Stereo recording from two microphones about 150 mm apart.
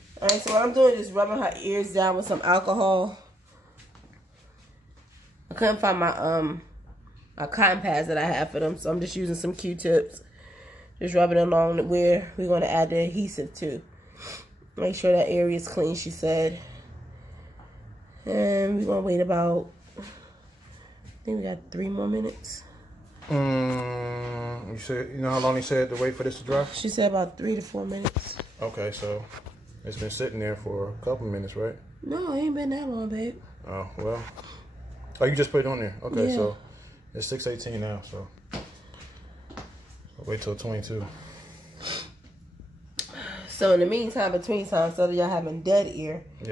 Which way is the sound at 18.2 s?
20° right (ahead or behind).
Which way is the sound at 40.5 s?
25° right (ahead or behind).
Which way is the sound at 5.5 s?
15° right (ahead or behind).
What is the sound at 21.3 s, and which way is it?
Speech, 25° right (ahead or behind).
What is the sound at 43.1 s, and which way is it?
A woman's voice, 5° right (ahead or behind).